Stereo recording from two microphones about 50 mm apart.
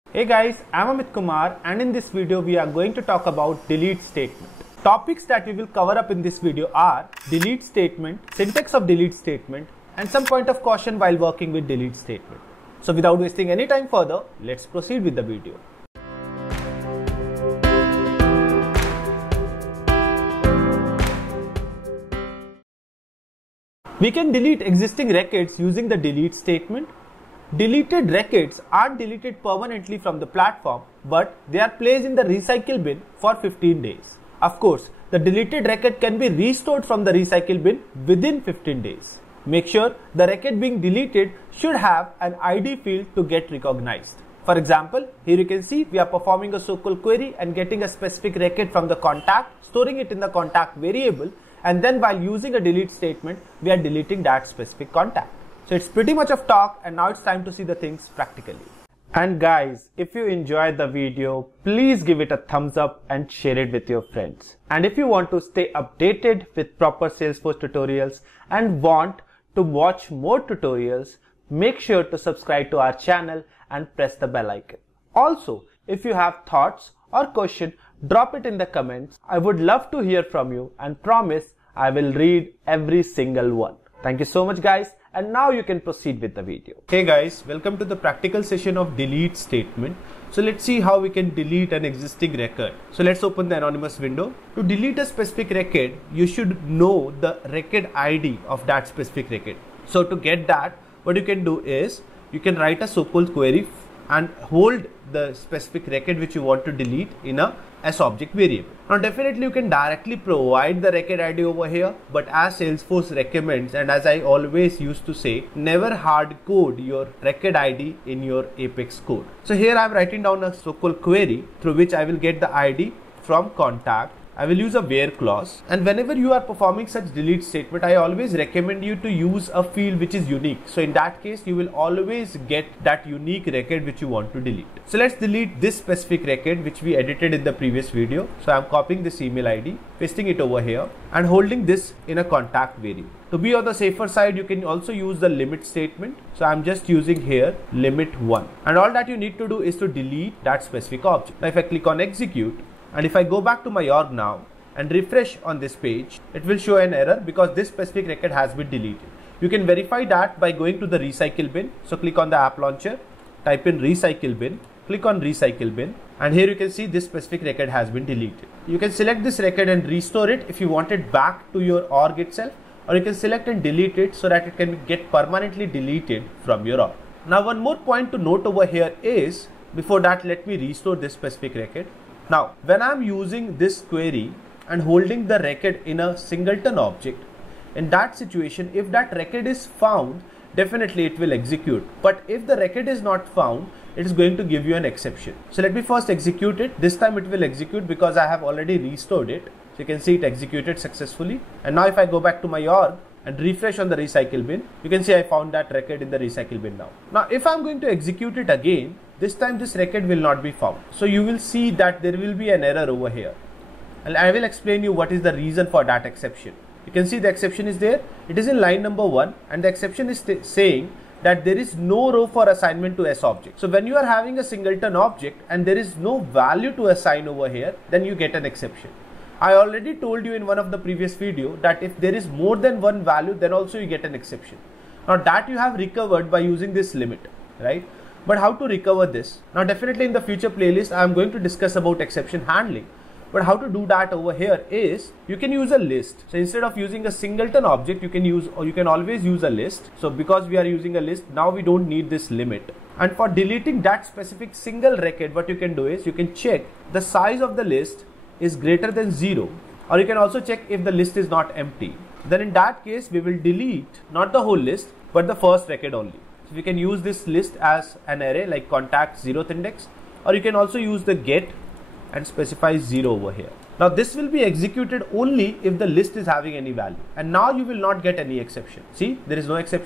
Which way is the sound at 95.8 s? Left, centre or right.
Centre.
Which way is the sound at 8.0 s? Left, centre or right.
Left.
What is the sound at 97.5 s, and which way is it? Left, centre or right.
Speech, centre.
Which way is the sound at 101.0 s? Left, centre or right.
Centre.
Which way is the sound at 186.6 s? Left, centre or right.
Left.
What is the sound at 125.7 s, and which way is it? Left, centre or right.
Speech, centre.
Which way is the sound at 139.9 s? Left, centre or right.
Centre.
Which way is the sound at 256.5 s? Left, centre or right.
Left.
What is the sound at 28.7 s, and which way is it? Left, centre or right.
Speech, left.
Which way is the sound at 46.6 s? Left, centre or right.
Left.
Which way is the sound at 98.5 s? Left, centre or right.
Centre.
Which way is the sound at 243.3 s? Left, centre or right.
Left.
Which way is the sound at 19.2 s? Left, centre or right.
Centre.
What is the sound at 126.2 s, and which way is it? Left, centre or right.
A man's voice, centre.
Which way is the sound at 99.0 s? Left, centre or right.
Centre.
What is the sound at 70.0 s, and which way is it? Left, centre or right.
A man's voice, left.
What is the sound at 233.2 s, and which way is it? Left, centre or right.
A man's voice, centre.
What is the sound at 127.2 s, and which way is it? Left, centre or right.
A man's voice, centre.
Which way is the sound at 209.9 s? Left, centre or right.
Centre.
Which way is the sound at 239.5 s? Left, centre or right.
Centre.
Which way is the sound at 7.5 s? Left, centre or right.
Left.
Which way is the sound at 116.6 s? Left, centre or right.
Centre.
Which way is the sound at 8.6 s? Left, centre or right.
Left.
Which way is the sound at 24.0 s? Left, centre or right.
Left.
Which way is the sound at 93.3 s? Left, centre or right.
Centre.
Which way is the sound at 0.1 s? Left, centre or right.
Left.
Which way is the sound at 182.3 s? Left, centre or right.
Centre.